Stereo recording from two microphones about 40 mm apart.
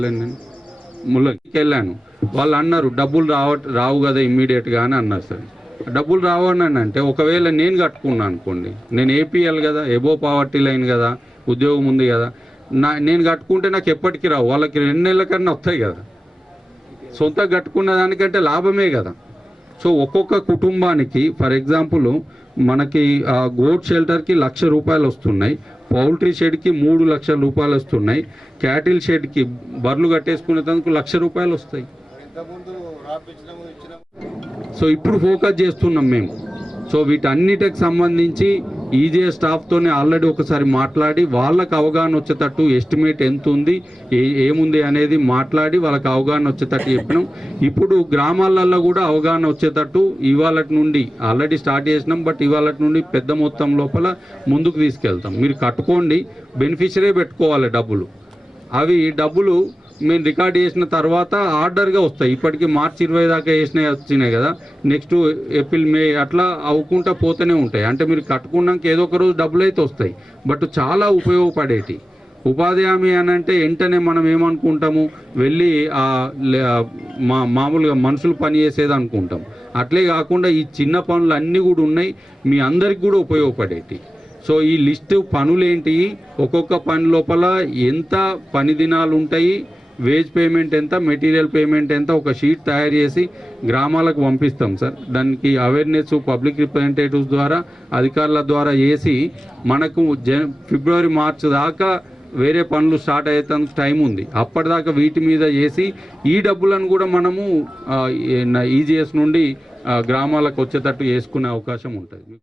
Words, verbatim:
నేను ముల్లకి వెళ్ళాను. వాళ్ళు అన్నారు డబ్బులు రావ రావు కదా ఇమ్మీడియట్గా అని అన్నారు. సార్ డబ్బులు రావని అంటే ఒకవేళ నేను కట్టుకున్నాను అనుకోండి, నేను ఏపీఎల్ కదా, ఎబో పావర్టీ లైన్ కదా, ఉద్యోగం ఉంది కదా, నా నేను కట్టుకుంటే నాకు ఎప్పటికీ రావు, వాళ్ళకి రెండు నెలల కన్నా వస్తాయి కదా. సొంతంగా కట్టుకున్న దానికంటే లాభమే కదా. సో ఒక్కొక్క కుటుంబానికి ఫర్ ఎగ్జాంపుల్ మనకి గోట్ షెల్టర్కి లక్ష రూపాయలు వస్తున్నాయి, పౌల్ట్రీ షెడ్కి మూడు లక్షల రూపాయలు వస్తున్నాయి, క్యాటిల్ షెడ్కి బర్రెలు కట్టేసుకునేందుకు లక్ష రూపాయలు వస్తాయి. సో ఇప్పుడు ఫోకస్ చేస్తున్నాం మేము. సో వీటన్నిటికి సంబంధించి ఈజే స్టాఫ్తోనే ఆల్రెడీ ఒకసారి మాట్లాడి వాళ్ళకు అవగాహన వచ్చేటట్టు ఎస్టిమేట్ ఎంత ఉంది ఏ ఏముంది అనేది మాట్లాడి వాళ్ళకి అవగాహన వచ్చేటట్టు చెప్పినాం. ఇప్పుడు గ్రామాలలో కూడా అవగాహన వచ్చేటట్టు ఇవాళ నుండి ఆల్రెడీ స్టార్ట్ చేసినాం, బట్ ఇవాళ నుండి పెద్ద మొత్తం లోపల ముందుకు తీసుకెళ్తాం. మీరు కట్టుకోండి, బెనిఫిషరీ పెట్టుకోవాలి డబ్బులు. అవి డబ్బులు మేము రికార్డ్ చేసిన తర్వాత ఆర్డర్గా వస్తాయి. ఇప్పటికీ మార్చి ఇరవై దాకా వేసినాయి వచ్చినాయి కదా, నెక్స్ట్ ఏప్రిల్ మే అట్లా అవ్వకుండా పోతూనే ఉంటాయి. అంటే మీరు కట్టుకున్నాక ఏదో ఒక రోజు డబ్బులు అయితే వస్తాయి, బట్ చాలా ఉపయోగపడేటి. ఉపాధి హామీ అని అంటే వెంటనే మనం ఏమనుకుంటాము, వెళ్ళి మా మామూలుగా మనుషులు పని చేసేది అనుకుంటాం. అట్లే కాకుండా ఈ చిన్న పనులు అన్నీ కూడా ఉన్నాయి, మీ అందరికి కూడా ఉపయోగపడేటి. సో ఈ లిస్టు పనులేంటి, ఒక్కొక్క పని లోపల ఎంత పని దినాలు ఉంటాయి, వేజ్ పేమెంట్ ఎంత, మెటీరియల్ పేమెంట్ ఎంత, ఒక షీట్ తయారు చేసి గ్రామాలకు పంపిస్తాం సార్. దానికి అవేర్నెస్ పబ్లిక్ రిప్రజెంటేటివ్స్ ద్వారా అధికారుల ద్వారా చేసి మనకు జన ఫిబ్రవరి మార్చి దాకా వేరే పనులు స్టార్ట్ అయ్యేందుకు టైం ఉంది. అప్పటిదాకా వీటి మీద చేసి ఈ డబ్బులను కూడా మనము ఈజీఎస్ నుండి గ్రామాలకు వచ్చేటట్టు చేసుకునే అవకాశం ఉంటుంది.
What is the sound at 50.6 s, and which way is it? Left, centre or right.
A man's voice, right.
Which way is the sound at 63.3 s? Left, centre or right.
Centre.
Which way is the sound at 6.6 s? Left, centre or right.
Right.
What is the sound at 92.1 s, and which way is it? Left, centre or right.
A man's voice, centre.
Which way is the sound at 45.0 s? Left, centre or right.
Centre.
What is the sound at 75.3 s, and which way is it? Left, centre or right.
Speech, right.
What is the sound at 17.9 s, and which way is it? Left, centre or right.
Speech, centre.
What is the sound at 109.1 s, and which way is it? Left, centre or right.
A man's voice, right.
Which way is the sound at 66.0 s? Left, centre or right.
Centre.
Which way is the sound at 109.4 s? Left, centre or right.
Centre.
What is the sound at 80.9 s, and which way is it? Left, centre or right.
Speech, centre.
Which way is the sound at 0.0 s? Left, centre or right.
Centre.